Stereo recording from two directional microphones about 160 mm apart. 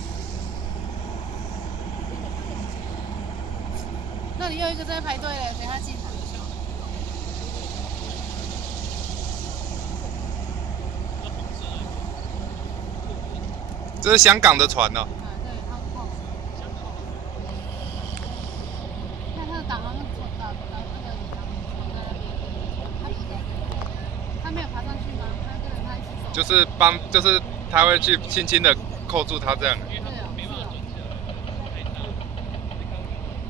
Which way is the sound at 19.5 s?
30° right (ahead or behind).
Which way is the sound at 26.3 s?
10° right (ahead or behind).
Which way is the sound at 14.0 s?
5° right (ahead or behind).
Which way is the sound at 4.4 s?
30° right (ahead or behind).